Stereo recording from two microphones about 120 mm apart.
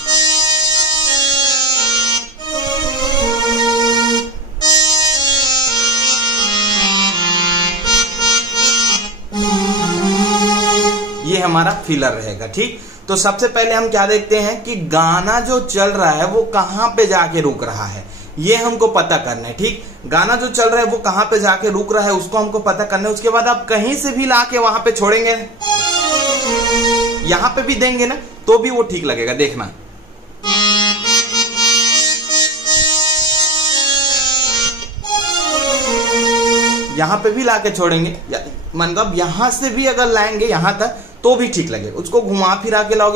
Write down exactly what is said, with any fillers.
ये हमारा फिलर रहेगा। ठीक, तो सबसे पहले हम क्या देखते हैं कि गाना जो चल रहा है वो कहां पे जाके रुक रहा है, ये हमको पता करना है। ठीक, गाना जो चल रहा है वो कहां पे जाके रुक रहा है उसको हमको पता करना है। उसके बाद आप कहीं से भी लाके वहां पे छोड़ेंगे, यहां पे भी देंगे ना तो भी वो ठीक लगेगा। देखना, यहां पे भी लाके छोड़ेंगे, मतलब यहां से भी अगर लाएंगे यहां तक तो भी ठीक लगेगा। उसको घुमा फिरा के लाओगे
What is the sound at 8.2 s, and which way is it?
Music, 35° left (ahead or behind).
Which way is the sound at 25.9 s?
35° left (ahead or behind).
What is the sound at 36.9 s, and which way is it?
Speech, 25° right (ahead or behind).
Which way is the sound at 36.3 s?
40° right (ahead or behind).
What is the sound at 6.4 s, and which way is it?
Music, 35° left (ahead or behind).